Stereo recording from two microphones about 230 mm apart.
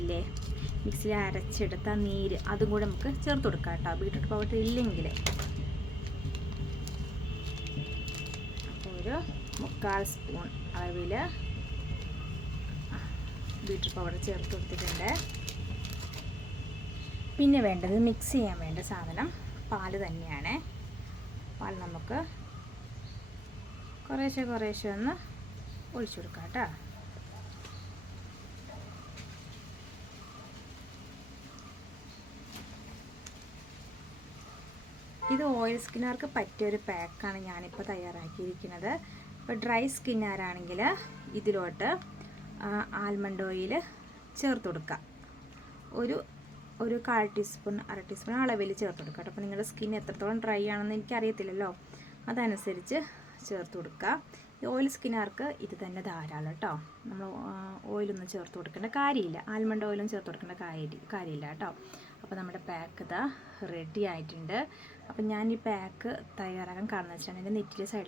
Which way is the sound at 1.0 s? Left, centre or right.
Centre.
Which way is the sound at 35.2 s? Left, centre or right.
Centre.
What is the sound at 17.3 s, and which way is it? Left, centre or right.
A woman's voice, centre.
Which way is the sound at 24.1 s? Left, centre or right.
Centre.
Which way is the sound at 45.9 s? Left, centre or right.
Centre.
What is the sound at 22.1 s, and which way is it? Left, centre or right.
A woman's voice, centre.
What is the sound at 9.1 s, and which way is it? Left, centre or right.
Speech, centre.